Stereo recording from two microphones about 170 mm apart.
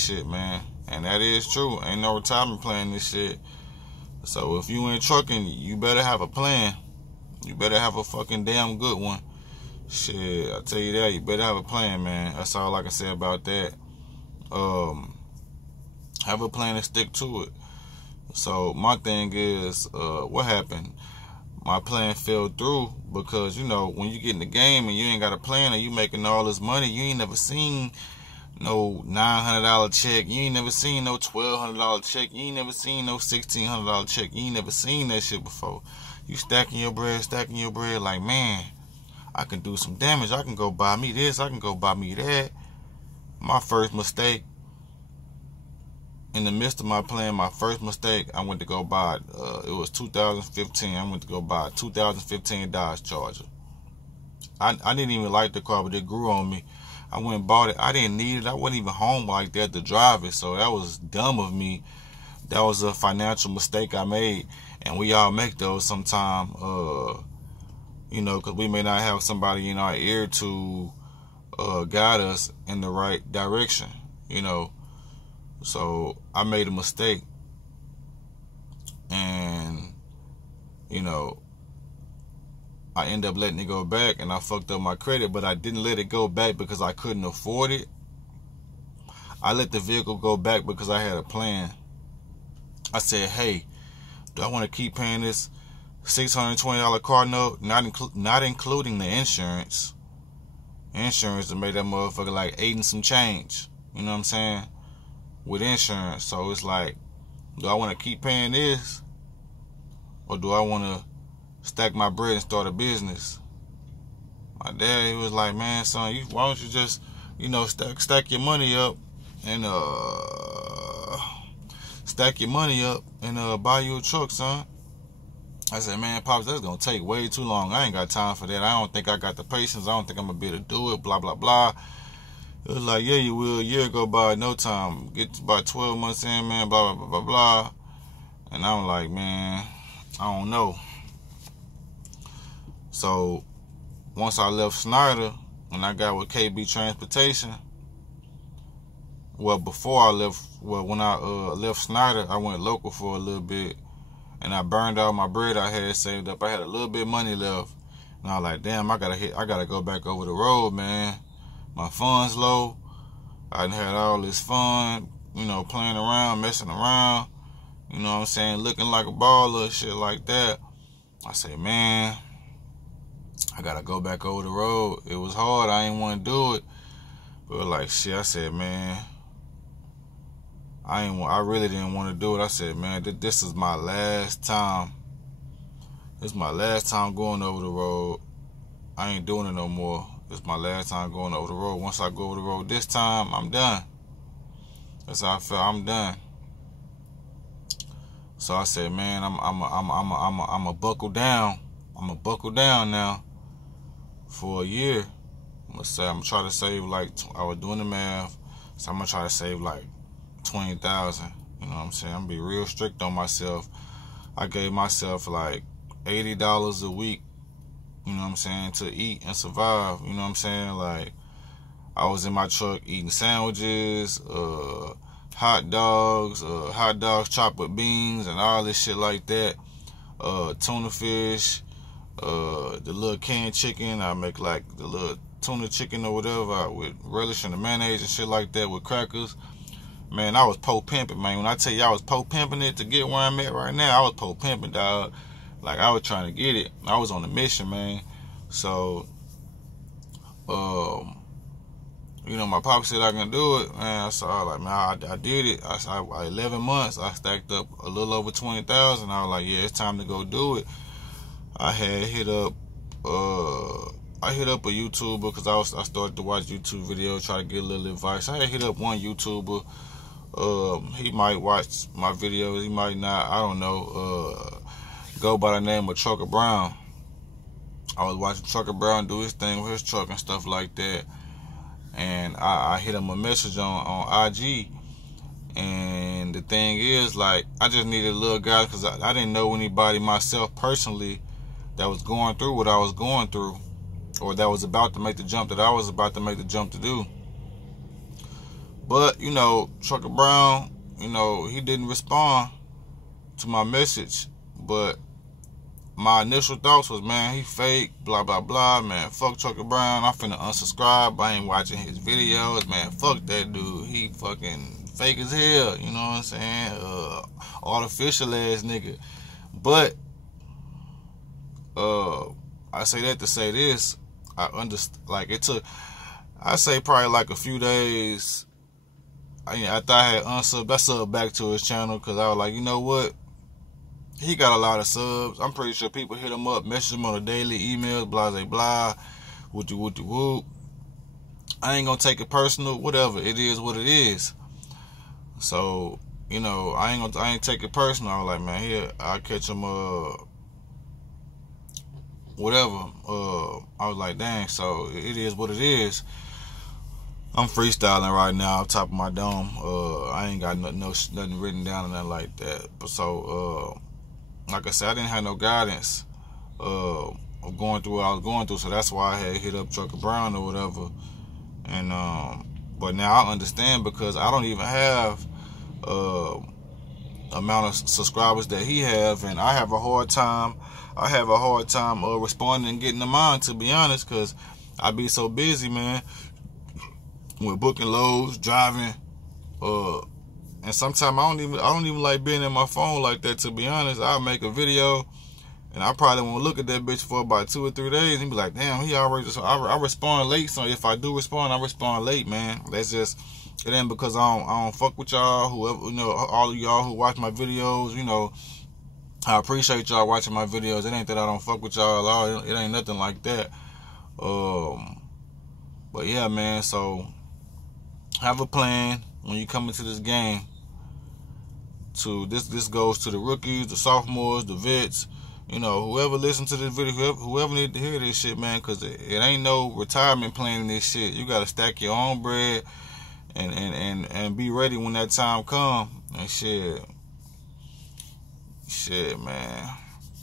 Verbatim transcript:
shit, man. And that is true. Ain't no retirement plan this shit. So if you in trucking, you better have a plan. You better have a fucking damn good one. Shit, I tell you that. You better have a plan, man. That's all I can say about that. Um, have a plan and stick to it. So my thing is, uh, what happened? My plan fell through because, you know, when you get in the game and you ain't got a plan and you making all this money, you ain't never seen no nine hundred dollar check. You ain't never seen no twelve hundred dollar check. You ain't never seen no sixteen hundred dollar check. You ain't never seen that shit before. You stacking your bread, stacking your bread like, man, I can do some damage. I can go buy me this. I can go buy me that. My first mistake, in the midst of my plan, my first mistake, I went to go buy, uh, it was two thousand fifteen. I went to go buy a two thousand fifteen Dodge Charger. I, I didn't even like the car, but it grew on me. I went and bought it. I didn't need it. I wasn't even home like that to drive it, so that was dumb of me. That was a financial mistake I made, and we all make those sometime, uh, you know, because we may not have somebody in our ear to uh, guide us in the right direction, you know. So I made a mistake, and, you know, I ended up letting it go back, and I fucked up my credit, but I didn't let it go back because I couldn't afford it. I let the vehicle go back because I had a plan. I said, hey, do I want to keep paying this six hundred twenty dollar car note, not, inclu not including the insurance? Insurance to make that motherfucker like eight and some change, you know what I'm saying? With insurance. So it's like, do I want to keep paying this, or do I want to stack my bread and start a business? My dad, he was like, man, son, you, why don't you just, you know, stack stack your money up and uh stack your money up and uh buy you a truck, son. I said, man, Pops, that's gonna take way too long. I ain't got time for that. I don't think I got the patience. I don't think I'm gonna be able to do it, blah blah blah. It was like, yeah, you will. A year go by, no time. Get about twelve months in, man, blah, blah, blah, blah, blah. And I'm like, man, I don't know. So, once I left Snyder, and I got with K B Transportation, well, before I left, well, when I uh, left Snyder, I went local for a little bit, and I burned all my bread I had saved up. I had a little bit of money left. And I was like, damn, I gotta hit, I gotta go back over the road, man. My funds low. I done had all this fun, you know, playing around, messing around, you know what I'm saying, looking like a baller, shit like that. I say, man, I gotta go back over the road. It was hard. I ain't want to do it, but like shit, I said, man, I ain't. I really didn't want to do it. I said, man, th this is my last time. This is my last time going over the road. I ain't doing it no more. It's my last time going over the road. Once I go over the road this time, I'm done. That's how I felt. I'm done. So I said, man, I'm I'm a, I'm a, I'm a, I'm a, I'm a buckle down. I'm a buckle down now for a year. I'm gonna say I'm gonna try to save like I was doing the math. So I'm gonna try to save like twenty thousand. You know what I'm saying? I'm gonna be real strict on myself. I gave myself like eighty dollars a week, you know what I'm saying, to eat and survive, you know what I'm saying? Like, I was in my truck eating sandwiches, uh, hot dogs, uh, hot dogs chopped with beans and all this shit like that. Uh, tuna fish, uh, the little canned chicken. I make like the little tuna chicken or whatever with relish and the mayonnaise and shit like that with crackers. Man, I was po pimping, man. When I tell you I was po pimping it to get where I'm at right now, I was po pimping, dog. Like, I was trying to get it. I was on a mission, man. So, um, you know, my pop said I can do it, man. So I was like, man, I, I did it. I, I eleven months, I stacked up a little over twenty thousand. I was like, yeah, it's time to go do it. I had hit up, uh, I hit up a YouTuber because I was I started to watch YouTube videos, try to get a little advice. I had hit up one YouTuber. Um, he might watch my videos, he might not. I don't know. Uh, go by the name of Trucker Brown. I was watching Trucker Brown do his thing with his truck and stuff like that. And I, I hit him a message on, on I G. And the thing is, like, I just needed a little guy because I, I didn't know anybody myself personally that was going through what I was going through, or that was about to make the jump that I was about to make the jump to do. But, you know, Trucker Brown, you know, he didn't respond to my message. But my initial thoughts was, man, he fake, blah, blah, blah, man, fuck Trucker Brown, I'm finna unsubscribe, I ain't watching his videos, man, fuck that dude, he fucking fake as hell, you know what I'm saying, uh, artificial ass nigga. But, uh, I say that to say this, I understand, like, it took, I say probably like a few days, I, after I had unsubbed, I subbed back to his channel, because I was like, you know what, he got a lot of subs. I'm pretty sure people hit him up, message him on a daily email, blah, blah, blah, whoop, whoop, whoop. I ain't gonna take it personal, whatever. It is what it is. So, you know, I ain't gonna, I ain't take it personal. I was like, man, here, I'll catch him, uh, whatever. Uh, I was like, dang, so it is what it is. I'm freestyling right now off top of my dome. Uh, I ain't got nothing, no, nothing written down or nothing like that. But so, uh, like I said, I didn't have no guidance uh, of going through what I was going through, so that's why I had hit up Trucker Brown or whatever. And um, but now I understand, because I don't even have uh, amount of subscribers that he have, and I have a hard time. I have a hard time uh, responding and getting them on, to be honest, because I be so busy, man, with booking loads, driving, uh. And sometimes I don't even I don't even like being in my phone like that, to be honest. I'll make a video and I probably won't look at that bitch for about two or three days and be like, damn, he already just, I, I respond late. So if I do respond, I respond late, man. That's just, it ain't because I don't, I don't fuck with y'all, whoever, you know, all of y'all who watch my videos, you know, I appreciate y'all watching my videos. It ain't that I don't fuck with y'all, it ain't nothing like that. Um, but yeah, man, so have a plan when you come into this game. To this, this goes to the rookies, the sophomores, the vets, you know, whoever listens to this video, whoever, whoever need to hear this shit, man, because it, it ain't no retirement plan in this shit. You got to stack your own bread and, and, and, and be ready when that time come. And shit, shit, man.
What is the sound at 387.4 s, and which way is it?
Speech, 20° left (ahead or behind).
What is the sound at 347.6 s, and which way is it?
Speech, 10° left (ahead or behind).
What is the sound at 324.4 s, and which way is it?
Speech, 20° left (ahead or behind).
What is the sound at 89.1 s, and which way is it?
Speech, 15° left (ahead or behind).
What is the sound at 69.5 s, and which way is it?
A man's voice, 15° left (ahead or behind).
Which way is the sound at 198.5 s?
15° left (ahead or behind).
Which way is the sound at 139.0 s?
15° left (ahead or behind).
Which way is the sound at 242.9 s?
5° left (ahead or behind).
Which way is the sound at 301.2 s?
15° left (ahead or behind).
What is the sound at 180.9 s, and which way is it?
Speech, 15° left (ahead or behind).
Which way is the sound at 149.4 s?
15° left (ahead or behind).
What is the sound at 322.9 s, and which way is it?
Speech, 15° left (ahead or behind).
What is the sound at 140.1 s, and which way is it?
Speech, 10° left (ahead or behind).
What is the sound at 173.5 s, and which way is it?
Speech, 15° left (ahead or behind).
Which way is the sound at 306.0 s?
15° left (ahead or behind).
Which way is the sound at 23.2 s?
20° left (ahead or behind).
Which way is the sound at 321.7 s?
5° left (ahead or behind).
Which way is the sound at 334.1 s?
15° left (ahead or behind).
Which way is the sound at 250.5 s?
10° left (ahead or behind).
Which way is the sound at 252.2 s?
15° left (ahead or behind).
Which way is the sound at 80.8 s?
20° left (ahead or behind).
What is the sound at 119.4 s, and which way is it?
Burping, 20° left (ahead or behind).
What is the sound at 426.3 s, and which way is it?
Speech, 15° left (ahead or behind).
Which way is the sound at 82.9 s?
20° left (ahead or behind).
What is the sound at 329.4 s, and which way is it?
Speech, 20° left (ahead or behind).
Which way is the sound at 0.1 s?
15° left (ahead or behind).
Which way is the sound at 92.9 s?
15° left (ahead or behind).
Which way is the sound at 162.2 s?
15° left (ahead or behind).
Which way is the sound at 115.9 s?
10° left (ahead or behind).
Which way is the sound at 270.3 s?
20° left (ahead or behind).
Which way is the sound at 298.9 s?
10° left (ahead or behind).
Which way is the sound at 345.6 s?
20° left (ahead or behind).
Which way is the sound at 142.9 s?
20° left (ahead or behind).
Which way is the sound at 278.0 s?
20° left (ahead or behind).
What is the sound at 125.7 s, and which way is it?
Speech, 20° left (ahead or behind).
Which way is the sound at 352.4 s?
10° left (ahead or behind).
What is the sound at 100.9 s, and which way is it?
Speech, 15° left (ahead or behind).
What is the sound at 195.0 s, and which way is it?
Speech, 15° left (ahead or behind).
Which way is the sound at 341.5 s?
15° left (ahead or behind).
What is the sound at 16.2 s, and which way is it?
Speech, 20° left (ahead or behind).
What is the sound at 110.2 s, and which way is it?
Speech, 15° left (ahead or behind).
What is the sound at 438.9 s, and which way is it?
Speech, 15° left (ahead or behind).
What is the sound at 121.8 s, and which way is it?
Speech, 15° left (ahead or behind).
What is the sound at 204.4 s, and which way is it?
Speech, 20° left (ahead or behind).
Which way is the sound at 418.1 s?
15° left (ahead or behind).